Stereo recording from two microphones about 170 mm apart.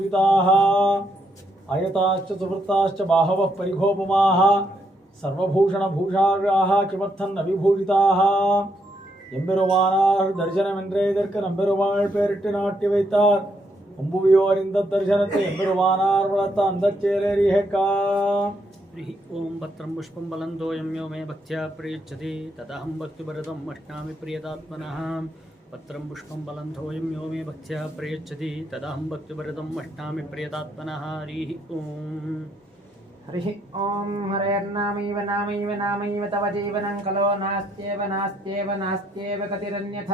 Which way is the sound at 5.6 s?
5° left (ahead or behind).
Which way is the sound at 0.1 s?
5° left (ahead or behind).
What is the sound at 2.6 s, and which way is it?
Mantra, 5° left (ahead or behind).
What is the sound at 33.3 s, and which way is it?
Music, 25° right (ahead or behind).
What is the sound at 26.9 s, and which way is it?
Speech, centre (ahead or behind).